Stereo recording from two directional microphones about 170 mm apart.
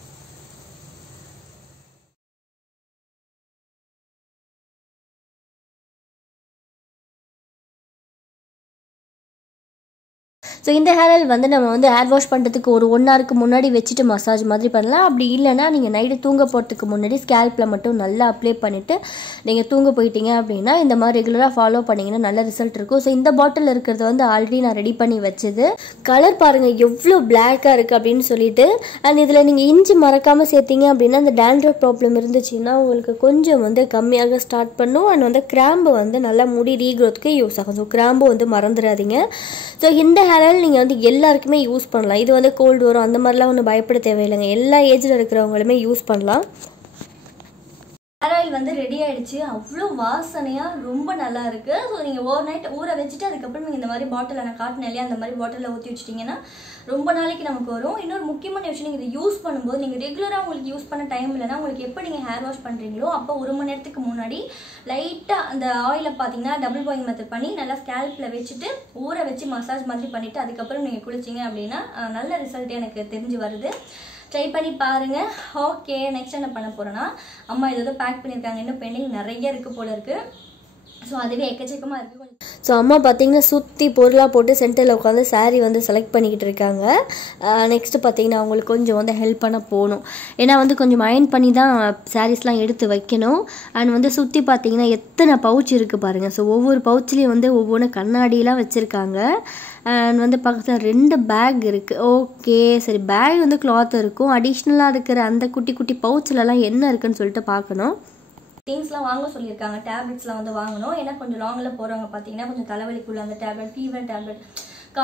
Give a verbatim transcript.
So இந்த hair oil வந்து நம்ம வந்து ஹேர் வாஷ் பண்ணுறதுக்கு ஒரு ஒன் ஹவருக்கு முன்னாடி வச்சுட்டு மசாஜ் மாதிரி பண்ணலாம். அப்படி இல்லைனா நீங்கள் நைட்டு தூங்க போகிறதுக்கு முன்னாடி ஸ்கேல்பில் மட்டும் நல்லா அப்ளை பண்ணிவிட்டு நீங்கள் தூங்க போயிட்டீங்க அப்படின்னா இந்த மாதிரி ரெகுலராக ஃபாலோ பண்ணிங்கன்னா நல்ல ரிசல்ட் இருக்கும். ஸோ இந்த பாட்டில் இருக்கிறது வந்து ஆல்ரெடி நான் ரெடி பண்ணி வச்சது. கலர் பாருங்கள் எவ்வளோ பிளாக்காக இருக்குது அப்படின்னு சொல்லிட்டு. அண்ட் இதில் நீங்கள் இஞ்சி மறக்காமல் சேர்த்திங்க அப்படின்னா அந்த டேண்ட்ரஃப் ப்ராப்ளம் இருந்துச்சுன்னா உங்களுக்கு கொஞ்சம் வந்து கம்மியாக ஸ்டார்ட் பண்ணும். அண்ட் வந்து கிராம்பு வந்து நல்லா முடி ரீக்ரோத்துக்கு யூஸ் ஆகும். ஸோ கிராம்பு வந்து மறந்துடாதீங்க. ஸோ இந்த ஹேர் நீங்கள் வந்து எல்லாருக்குமே யூஸ் பண்ணலாம். இது வந்து கோல்டு வரும் அந்த மாதிரிலாம் ஒன்றும் பயப்பட தேவையில்லைங்க. எல்லா ஏஜில் இருக்கிறவங்களுமே யூஸ் பண்ணலாம். ஹேர் ஆயில் வந்து ரெடி ஆகிடுச்சு. அவ்வளோ வாசனையாக ரொம்ப நல்லா இருக்குது. ஸோ நீங்கள் ஓவர் நைட் ஊற வச்சுட்டு அதுக்கப்புறம் நீங்கள் இந்த மாதிரி பாட்டில் நான் காட்டினேன் இல்லையா அந்த மாதிரி பாட்டிலில் ஊற்றி வச்சிட்டிங்கன்னா ரொம்ப நாளைக்கு நமக்கு வரும். இன்னொரு முக்கியமான விஷயம், நீங்கள் இதை யூஸ் பண்ணும்போது நீங்கள் ரெகுலராக உங்களுக்கு யூஸ் பண்ண டைம் இல்லைனா உங்களுக்கு எப்போ நீங்கள் ஹேர் வாஷ் பண்ணுறீங்களோ அப்போ ஒரு மணி நேரத்துக்கு முன்னாடி லைட்டாக அந்த ஆயிலை பார்த்தீங்கன்னா டபுள் பாயிங் மெத்தட் பண்ணி நல்லா ஸ்கேல்பில் வச்சுட்டு ஊற வச்சு மசாஜ் மாதிரி பண்ணிவிட்டு அதுக்கப்புறம் நீங்கள் குளிச்சிங்க அப்படின்னா நல்ல ரிசல்ட் எனக்கு தெரிஞ்சு வருது. ட்ரை பண்ணி பாருங்கள். ஓகே, நெக்ஸ்ட் என்ன பண்ண போகிறேன்னா அம்மா ஏதோ பேக் பண்ணியிருக்காங்க. இன்னும் பெண்டிங் நிறைய இருக்குது போல இருக்குது. ஸோ அதுவே எக்கச்சக்கமாக இருக்குது. ஸோ அம்மா பார்த்தீங்கன்னா சுற்றி பொருளாக போட்டு சென்டரில் உட்காந்து சாரீ வந்து செலக்ட் பண்ணிக்கிட்டு இருக்காங்க. நெக்ஸ்ட்டு பார்த்தீங்கன்னா அவங்களுக்கு கொஞ்சம் வந்து ஹெல்ப் பண்ண போகணும். ஏன்னா வந்து கொஞ்சம் அயன் பண்ணி தான் சாரீஸ்லாம் எடுத்து வைக்கணும். அண்ட் வந்து சுற்றி பார்த்தீங்கன்னா எத்தனை பவுச் இருக்குது பாருங்கள். ஸோ ஒவ்வொரு பவுச்லேயும் வந்து ஒவ்வொன்று கண்ணாடியெலாம் வச்சுருக்காங்க. அண்ட் வந்து பக்கத்தில் ரெண்டு பேக் இருக்குது. ஓகே சரி, பேக் வந்து கிளாத் இருக்கும். அடிஷ்னலாக இருக்கிற அந்த குட்டி குட்டி பவுச்சிலலாம் என்ன இருக்குன்னு சொல்லிட்டு பார்க்கணும். திங்ஸ்லாம் வாங்க சொல்லியிருக்காங்க. டேப்லெட்ஸ்லாம் வந்து வாங்கணும். ஏன்னா கொஞ்சம் லாங்கில் போகிறவங்க பார்த்தீங்கன்னா கொஞ்சம் தலைவலிக்குள்ள அந்த டேப்லெட், ஃபீவர் டேப்லெட்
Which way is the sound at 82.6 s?
25° left (ahead or behind).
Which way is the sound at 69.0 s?
Centre (ahead or behind).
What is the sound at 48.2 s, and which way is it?
A woman's voice, centre (ahead or behind).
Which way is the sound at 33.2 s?
25° left (ahead or behind).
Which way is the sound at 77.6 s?
Centre (ahead or behind).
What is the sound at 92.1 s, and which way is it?
A woman's voice, 5° left (ahead or behind).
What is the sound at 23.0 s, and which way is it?
A woman's voice, 25° left (ahead or behind).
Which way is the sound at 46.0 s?
30° left (ahead or behind).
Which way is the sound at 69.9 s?
Centre (ahead or behind).